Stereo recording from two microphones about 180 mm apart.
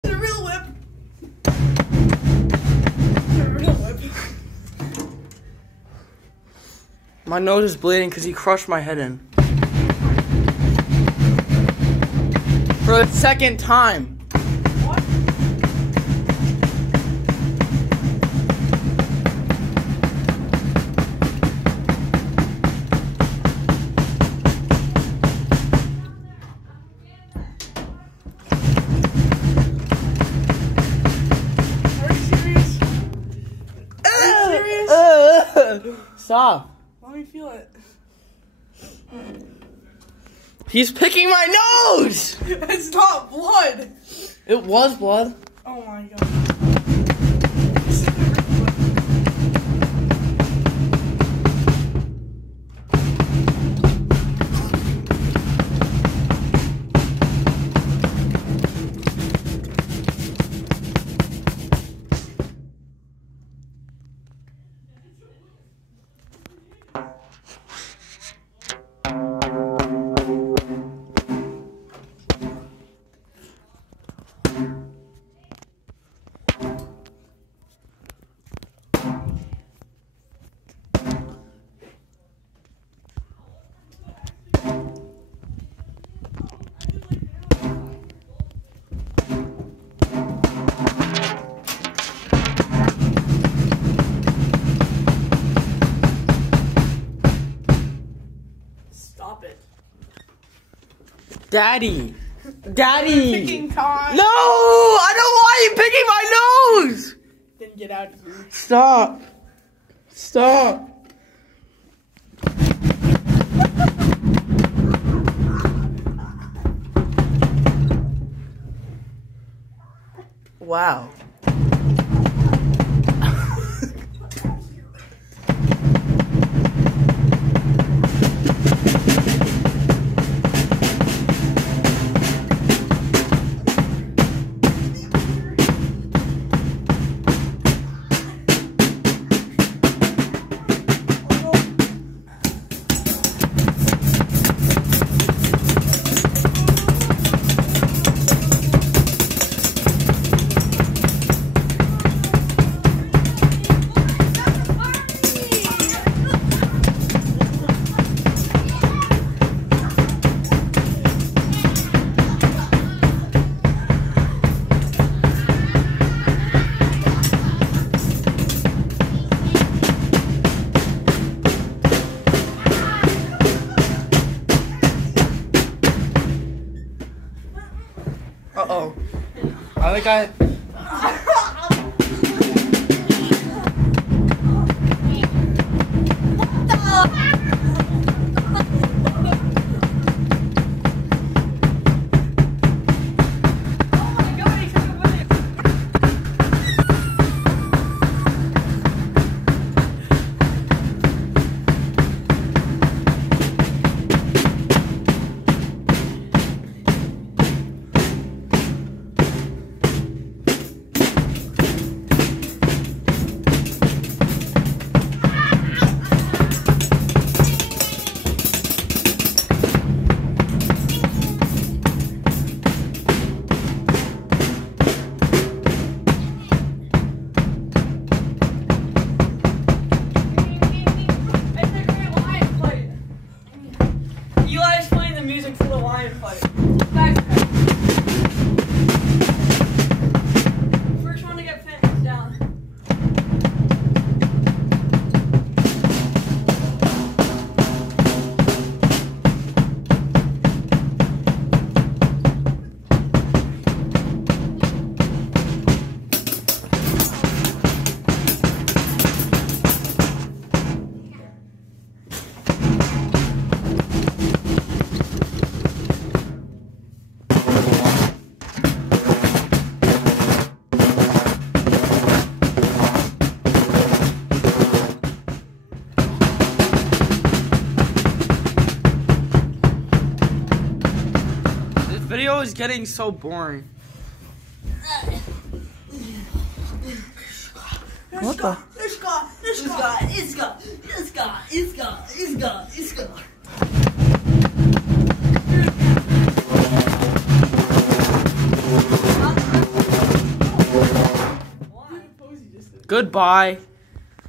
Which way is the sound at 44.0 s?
45° left (ahead or behind).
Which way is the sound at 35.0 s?
30° left (ahead or behind).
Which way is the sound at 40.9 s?
30° left (ahead or behind).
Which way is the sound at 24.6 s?
35° right (ahead or behind).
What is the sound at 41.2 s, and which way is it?
A woman's voice, 45° left (ahead or behind).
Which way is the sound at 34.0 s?
60° left (ahead or behind).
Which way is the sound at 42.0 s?
55° left (ahead or behind).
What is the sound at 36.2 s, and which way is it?
Speech, 35° left (ahead or behind).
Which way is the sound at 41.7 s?
30° left (ahead or behind).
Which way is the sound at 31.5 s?
50° right (ahead or behind).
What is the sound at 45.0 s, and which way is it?
A woman's voice, 45° left (ahead or behind).